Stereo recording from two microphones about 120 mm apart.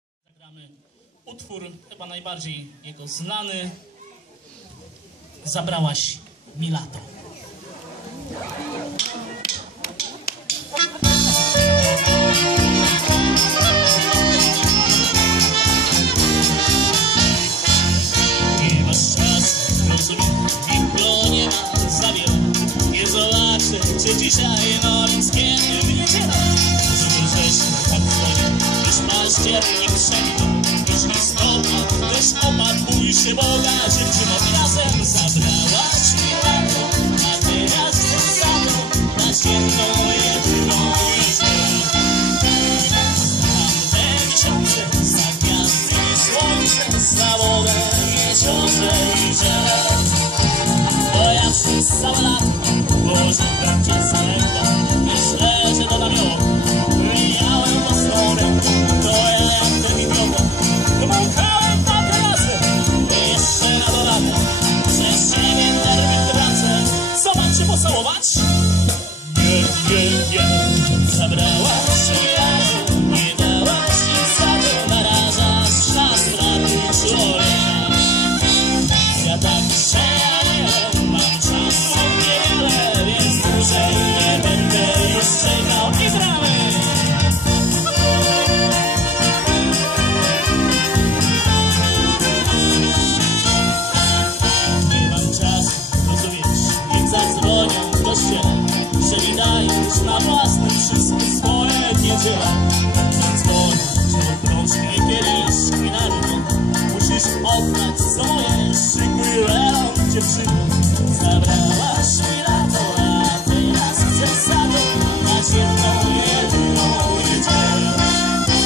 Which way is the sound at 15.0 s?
55° left (ahead or behind).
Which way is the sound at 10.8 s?
45° left (ahead or behind).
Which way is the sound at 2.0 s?
65° left (ahead or behind).